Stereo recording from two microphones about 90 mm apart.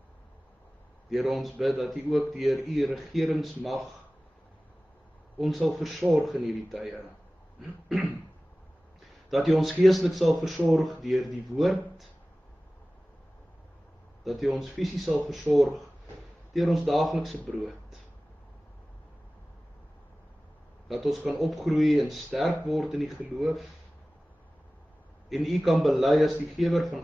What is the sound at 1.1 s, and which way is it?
Speech, centre (ahead or behind).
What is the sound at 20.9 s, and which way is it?
Speech, centre (ahead or behind).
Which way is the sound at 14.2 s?
Centre (ahead or behind).